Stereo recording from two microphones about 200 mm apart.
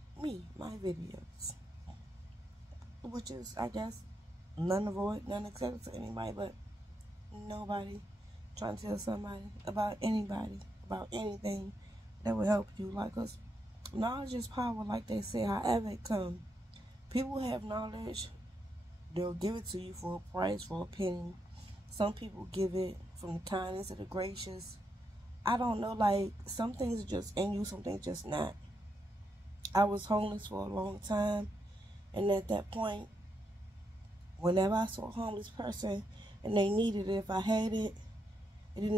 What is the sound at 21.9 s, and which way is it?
A woman's voice, 20° right (ahead or behind).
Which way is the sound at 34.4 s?
20° right (ahead or behind).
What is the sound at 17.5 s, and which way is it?
A woman's voice, 20° right (ahead or behind).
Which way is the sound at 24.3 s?
30° right (ahead or behind).